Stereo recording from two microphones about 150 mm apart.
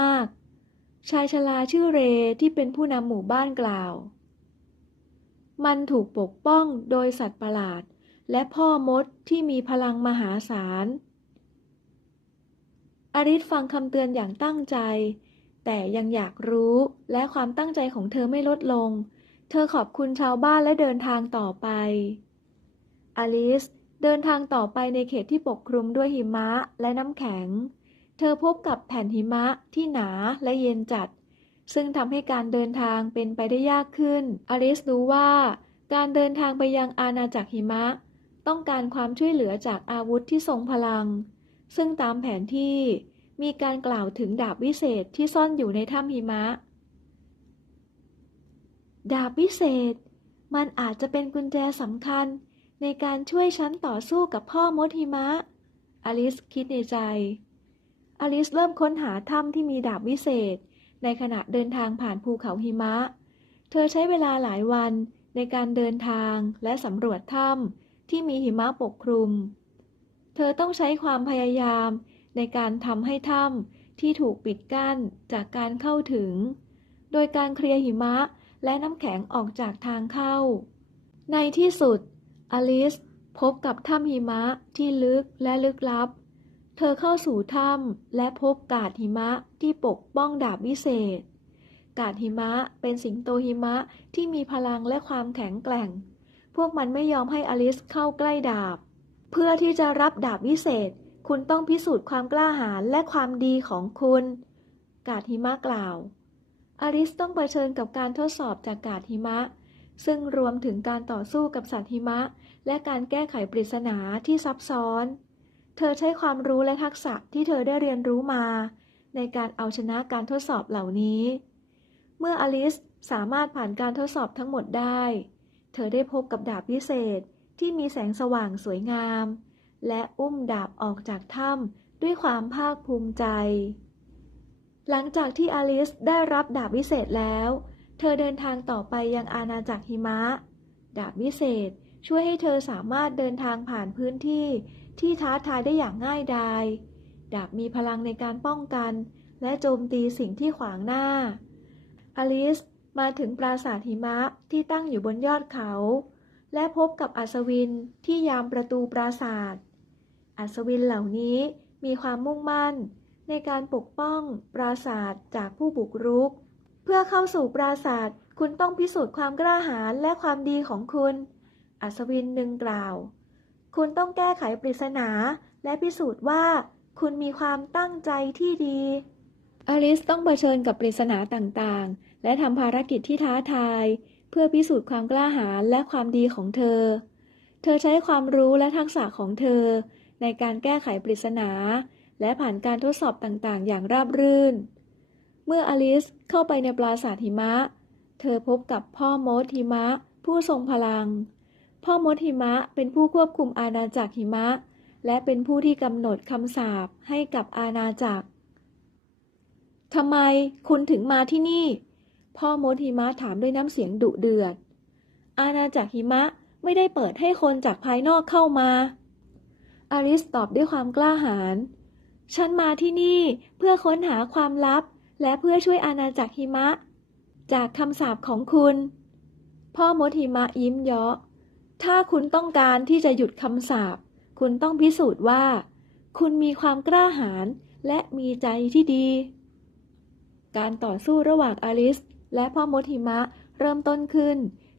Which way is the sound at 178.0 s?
20° left (ahead or behind).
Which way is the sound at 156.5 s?
20° left (ahead or behind).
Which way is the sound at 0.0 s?
30° left (ahead or behind).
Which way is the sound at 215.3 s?
40° left (ahead or behind).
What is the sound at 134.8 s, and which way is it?
A woman's voice, 25° left (ahead or behind).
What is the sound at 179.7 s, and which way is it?
A woman's voice, 35° left (ahead or behind).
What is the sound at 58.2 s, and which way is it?
A woman's voice, 25° left (ahead or behind).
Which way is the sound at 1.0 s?
30° left (ahead or behind).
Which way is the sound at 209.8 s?
35° left (ahead or behind).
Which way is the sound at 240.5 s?
35° left (ahead or behind).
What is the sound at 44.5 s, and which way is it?
A woman's voice, 30° left (ahead or behind).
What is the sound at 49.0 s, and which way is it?
A woman's voice, 25° left (ahead or behind).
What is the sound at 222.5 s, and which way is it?
Speech, 35° left (ahead or behind).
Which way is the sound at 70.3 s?
30° left (ahead or behind).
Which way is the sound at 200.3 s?
40° left (ahead or behind).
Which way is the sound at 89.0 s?
30° left (ahead or behind).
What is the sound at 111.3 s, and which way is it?
A woman's voice, 25° left (ahead or behind).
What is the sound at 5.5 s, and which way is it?
A woman's voice, 30° left (ahead or behind).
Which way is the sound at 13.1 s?
30° left (ahead or behind).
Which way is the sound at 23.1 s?
15° left (ahead or behind).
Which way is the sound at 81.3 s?
25° left (ahead or behind).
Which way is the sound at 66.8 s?
30° left (ahead or behind).